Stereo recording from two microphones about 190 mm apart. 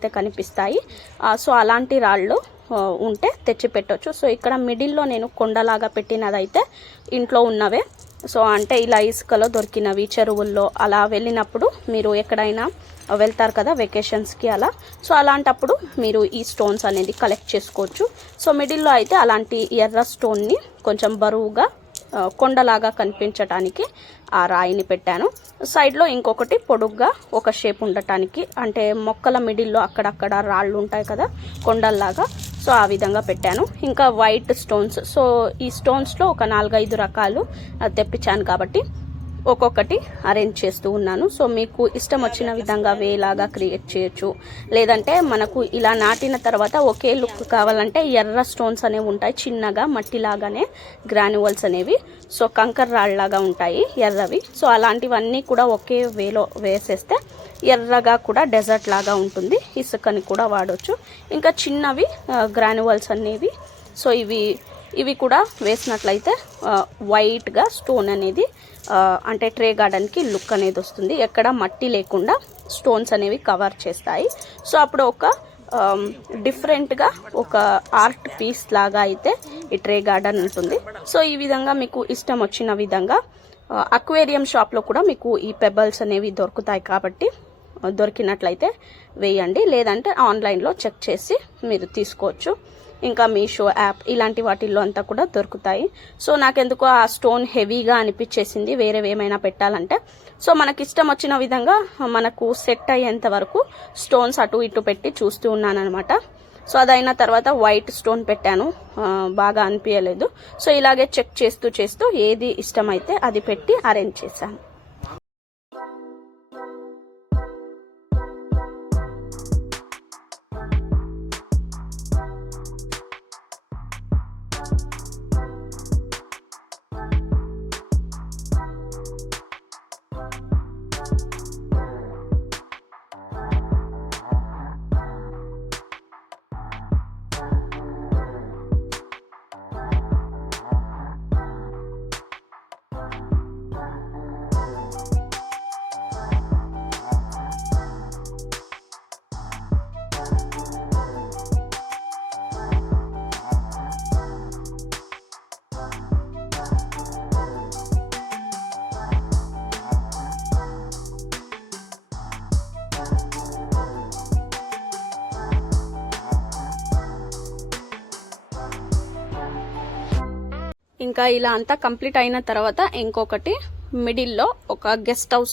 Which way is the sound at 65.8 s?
Centre (ahead or behind).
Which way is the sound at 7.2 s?
Centre (ahead or behind).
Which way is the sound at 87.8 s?
5° left (ahead or behind).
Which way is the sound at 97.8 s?
5° left (ahead or behind).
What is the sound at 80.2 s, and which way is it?
A woman's voice, centre (ahead or behind).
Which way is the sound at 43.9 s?
10° left (ahead or behind).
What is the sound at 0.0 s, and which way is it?
Speech, 5° left (ahead or behind).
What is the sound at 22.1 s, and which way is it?
A woman's voice, centre (ahead or behind).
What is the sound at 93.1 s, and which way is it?
A woman's voice, 5° left (ahead or behind).